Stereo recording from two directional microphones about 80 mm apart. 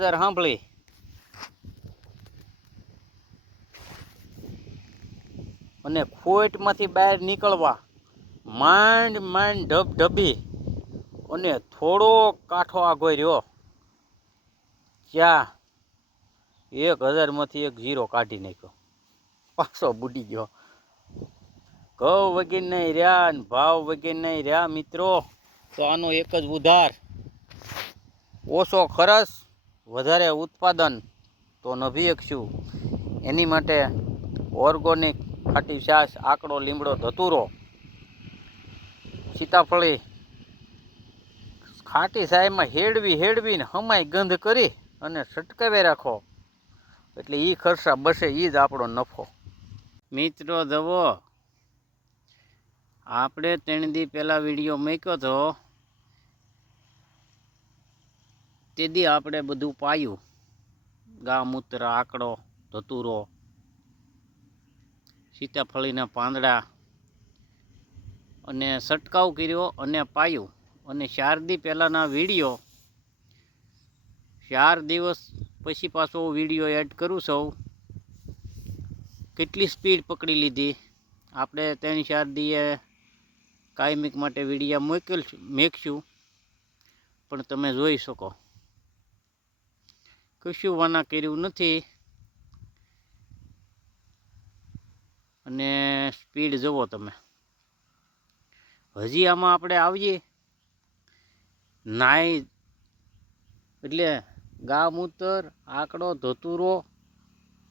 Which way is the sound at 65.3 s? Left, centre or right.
Right.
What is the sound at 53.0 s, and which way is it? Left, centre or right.
A man's voice, right.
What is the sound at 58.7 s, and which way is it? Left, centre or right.
A man's voice, right.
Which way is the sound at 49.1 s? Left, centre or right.
Right.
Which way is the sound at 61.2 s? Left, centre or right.
Right.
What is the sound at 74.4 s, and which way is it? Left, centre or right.
Speech, right.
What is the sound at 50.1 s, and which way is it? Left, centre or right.
A man's voice, right.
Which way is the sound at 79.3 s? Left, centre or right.
Right.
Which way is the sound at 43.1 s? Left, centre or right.
Right.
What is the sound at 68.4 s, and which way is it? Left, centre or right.
Speech, right.